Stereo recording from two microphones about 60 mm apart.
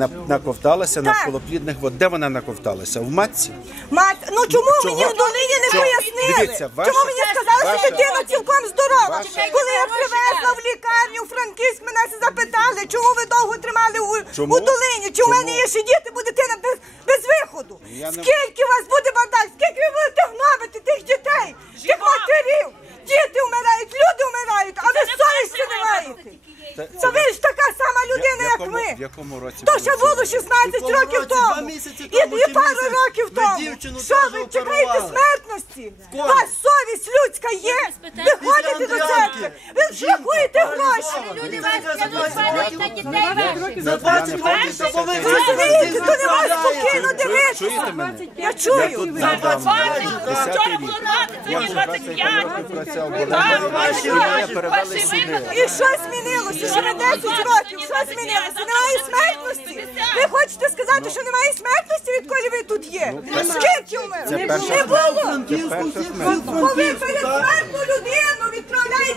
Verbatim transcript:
Наковталася навколоплідних вод. Де вона наковталася? В матці? Мат... Ну чому Чого? мені в долині не Чого? пояснили? Дивіться, ваша... Чому мені сказали, ваша... що дитина цілком здорова? Ваша... Коли я привезла в лікарню у Франківськ, мене запитали, чому ви довго тримали у, у долині? Чи у мене є ще діти, бо дитина без, без виходу? Я Скільки не... у вас буде бардак? Скільки ви будете гнобити тих дітей, тих матерів? Діти вмирають, люди вмирають, а ви совісті не маєте. Це ви ж така сама людина, як ви. В якому році? То ще було шістнадцять років тому. І пару років тому. Що ви чекаєте смертності? У вас совість людська є? Ви ходите до церкви, ви шляхуєте гроші. За двадцять років заповили. Розумієте, то не вас спокійно дивитися. Я чую. За двадцять років. Вчора було двадцять, сьогодні двадцять п'ять. І що змінилося? Що на десять років? Що змінилося? Немає смертності? Ви хочете сказати, що немає смертності, відколи ви тут є? Скільки вмер? Не було. Бо ви перед смертну людину відправляєте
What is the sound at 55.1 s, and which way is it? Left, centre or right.
Speech, right.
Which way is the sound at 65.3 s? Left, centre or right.
Centre.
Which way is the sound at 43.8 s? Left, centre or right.
Centre.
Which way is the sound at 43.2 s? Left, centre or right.
Centre.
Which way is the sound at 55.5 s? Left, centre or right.
Centre.